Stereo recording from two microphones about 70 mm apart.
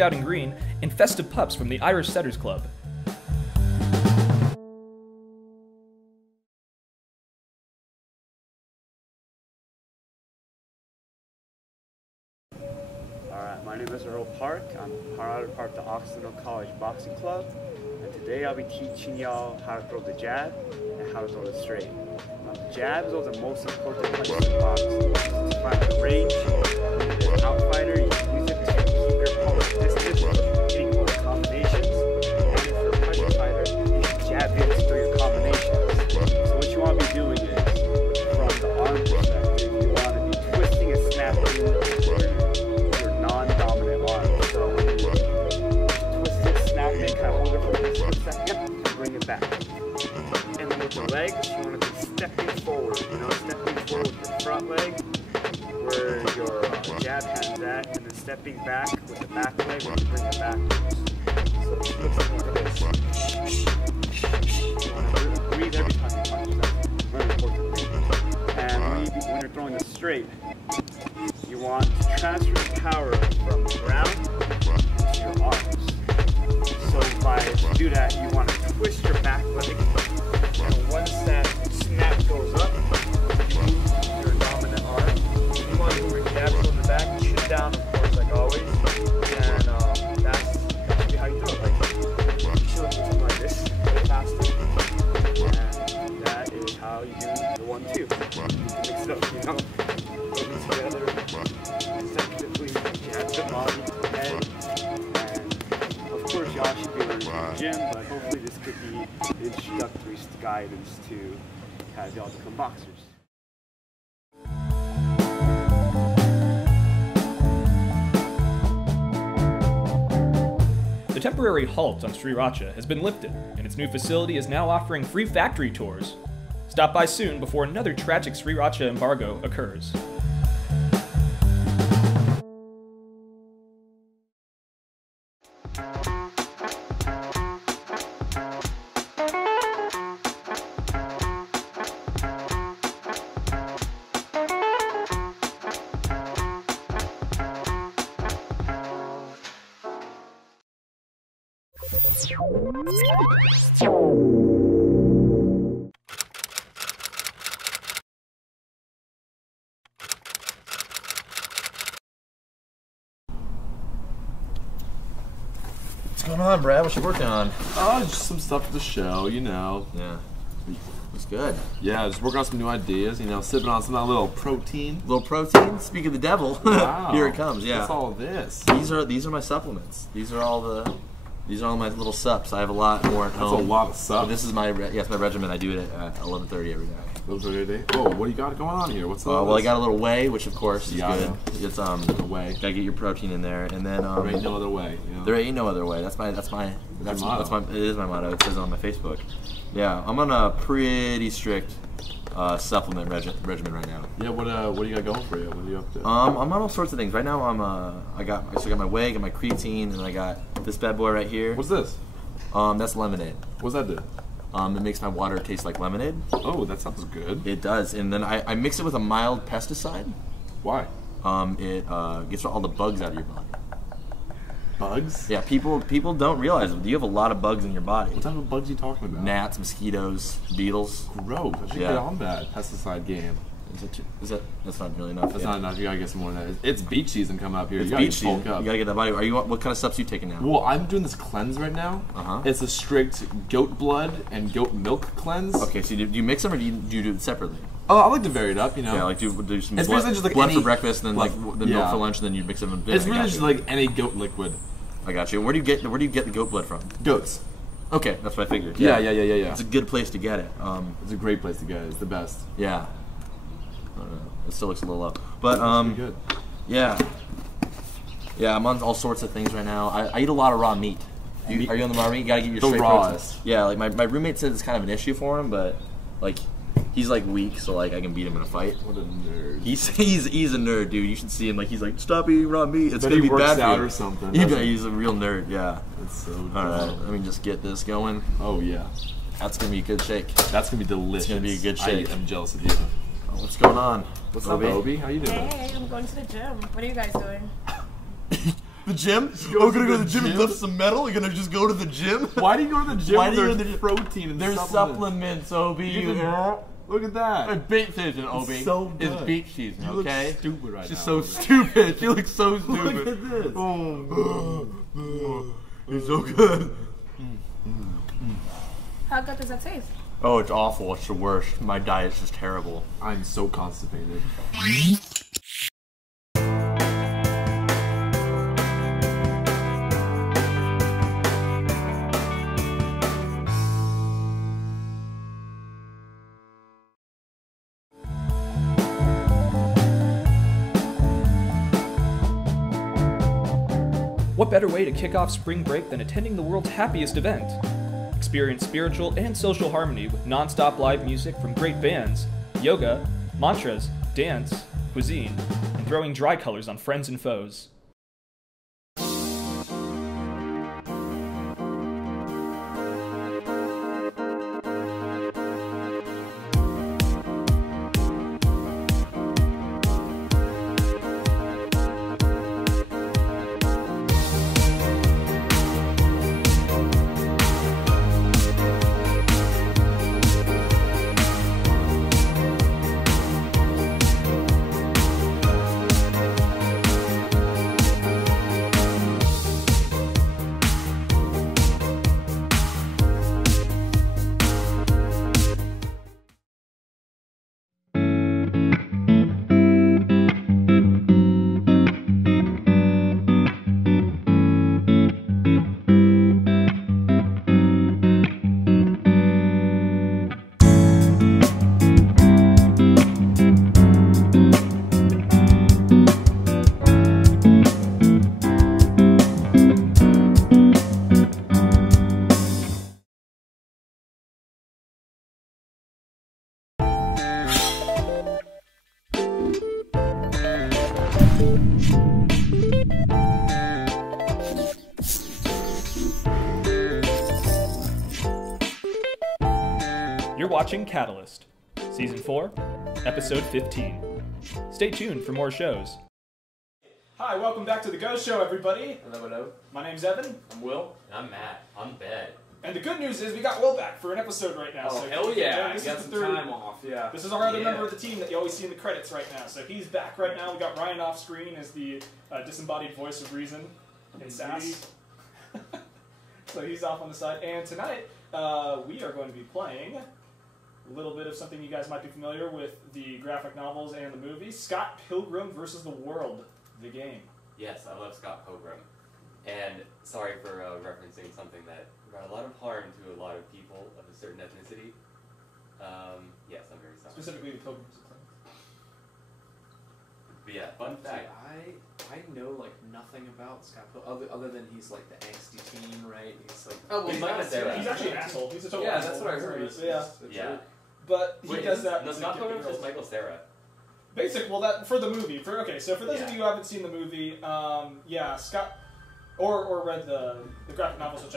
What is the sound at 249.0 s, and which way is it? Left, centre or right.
Speech, centre.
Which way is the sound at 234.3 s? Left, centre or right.
Centre.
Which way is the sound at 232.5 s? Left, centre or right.
Centre.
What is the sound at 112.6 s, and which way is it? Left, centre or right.
Speech, centre.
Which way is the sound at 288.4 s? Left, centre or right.
Centre.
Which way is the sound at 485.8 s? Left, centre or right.
Centre.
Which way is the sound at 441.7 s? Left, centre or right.
Centre.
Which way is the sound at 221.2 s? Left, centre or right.
Centre.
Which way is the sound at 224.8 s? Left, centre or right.
Centre.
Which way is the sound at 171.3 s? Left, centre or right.
Centre.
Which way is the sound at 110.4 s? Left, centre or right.
Centre.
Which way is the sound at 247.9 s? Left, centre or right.
Centre.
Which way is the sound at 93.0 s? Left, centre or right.
Centre.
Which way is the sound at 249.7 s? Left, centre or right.
Centre.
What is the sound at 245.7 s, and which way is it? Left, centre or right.
Speech, centre.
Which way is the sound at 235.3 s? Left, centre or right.
Centre.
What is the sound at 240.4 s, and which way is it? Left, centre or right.
Speech, centre.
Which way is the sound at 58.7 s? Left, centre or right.
Centre.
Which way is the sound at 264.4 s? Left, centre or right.
Centre.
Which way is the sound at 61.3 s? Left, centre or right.
Centre.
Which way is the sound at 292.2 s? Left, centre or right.
Centre.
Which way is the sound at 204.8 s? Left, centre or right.
Centre.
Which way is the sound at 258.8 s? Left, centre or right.
Centre.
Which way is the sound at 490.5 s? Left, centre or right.
Centre.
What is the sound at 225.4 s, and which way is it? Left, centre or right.
Speech, centre.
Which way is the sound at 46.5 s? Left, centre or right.
Centre.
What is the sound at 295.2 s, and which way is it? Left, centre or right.
Speech, centre.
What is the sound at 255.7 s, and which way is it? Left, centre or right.
Speech, centre.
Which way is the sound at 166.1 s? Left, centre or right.
Centre.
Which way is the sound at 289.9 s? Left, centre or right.
Centre.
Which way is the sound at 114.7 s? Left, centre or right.
Centre.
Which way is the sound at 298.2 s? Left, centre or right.
Centre.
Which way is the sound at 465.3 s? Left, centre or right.
Centre.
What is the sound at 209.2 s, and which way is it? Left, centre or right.
Speech, centre.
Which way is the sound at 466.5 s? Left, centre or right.
Centre.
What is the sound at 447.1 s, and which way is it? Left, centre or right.
A man's voice, centre.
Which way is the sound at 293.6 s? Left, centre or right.
Right.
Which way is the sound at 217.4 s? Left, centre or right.
Centre.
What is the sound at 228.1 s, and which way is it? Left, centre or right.
Speech, centre.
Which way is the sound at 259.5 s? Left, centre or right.
Centre.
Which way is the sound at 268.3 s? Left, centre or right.
Centre.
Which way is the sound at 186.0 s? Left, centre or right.
Centre.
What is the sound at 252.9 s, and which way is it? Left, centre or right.
Speech, centre.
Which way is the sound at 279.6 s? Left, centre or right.
Centre.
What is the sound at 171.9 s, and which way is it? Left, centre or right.
Speech, centre.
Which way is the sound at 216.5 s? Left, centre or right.
Centre.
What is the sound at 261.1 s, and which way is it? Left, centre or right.
Speech, centre.